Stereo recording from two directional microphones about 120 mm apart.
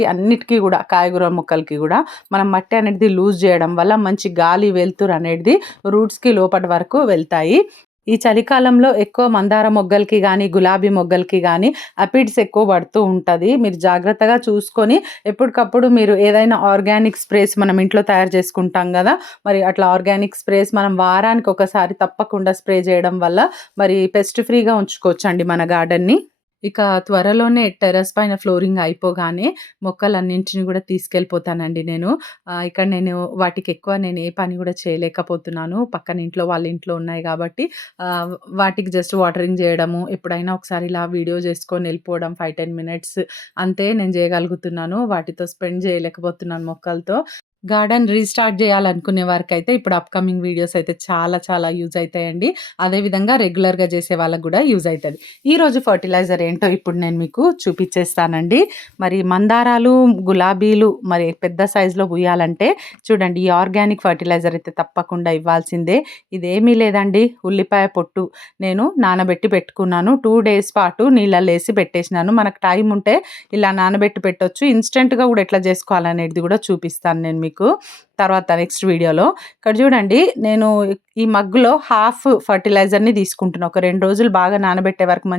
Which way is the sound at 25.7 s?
15° right (ahead or behind).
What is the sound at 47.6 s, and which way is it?
Speech, 40° left (ahead or behind).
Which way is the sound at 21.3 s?
10° right (ahead or behind).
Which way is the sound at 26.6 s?
30° left (ahead or behind).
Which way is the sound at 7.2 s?
5° left (ahead or behind).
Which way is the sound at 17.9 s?
20° right (ahead or behind).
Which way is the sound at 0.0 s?
10° right (ahead or behind).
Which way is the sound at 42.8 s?
25° left (ahead or behind).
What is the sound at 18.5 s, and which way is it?
Speech, 5° right (ahead or behind).